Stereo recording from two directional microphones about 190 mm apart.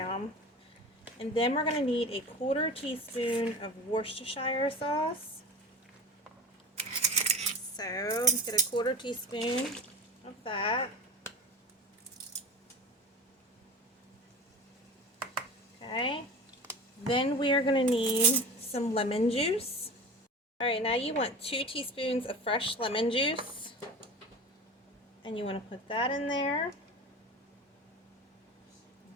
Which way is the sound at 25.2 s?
25° left (ahead or behind).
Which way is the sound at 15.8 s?
25° left (ahead or behind).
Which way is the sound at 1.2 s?
30° left (ahead or behind).